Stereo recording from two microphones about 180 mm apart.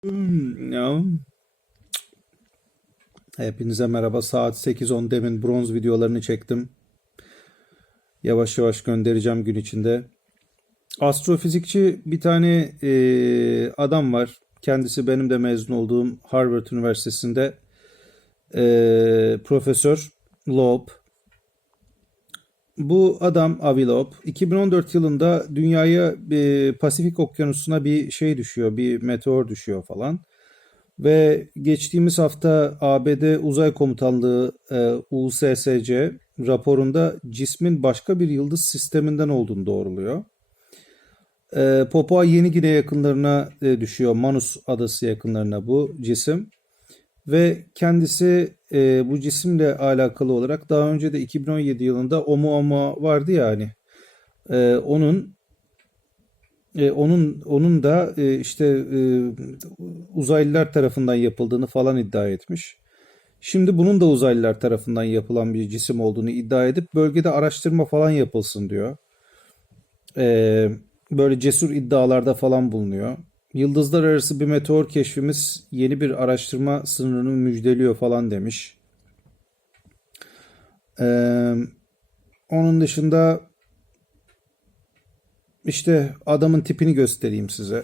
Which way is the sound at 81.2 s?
30° right (ahead or behind).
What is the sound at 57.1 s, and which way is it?
Speech, 35° right (ahead or behind).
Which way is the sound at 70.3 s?
35° right (ahead or behind).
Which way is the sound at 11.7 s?
35° right (ahead or behind).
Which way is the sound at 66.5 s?
35° right (ahead or behind).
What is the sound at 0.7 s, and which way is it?
Speech, 35° right (ahead or behind).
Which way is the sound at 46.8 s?
30° right (ahead or behind).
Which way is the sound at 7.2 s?
30° right (ahead or behind).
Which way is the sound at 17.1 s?
30° right (ahead or behind).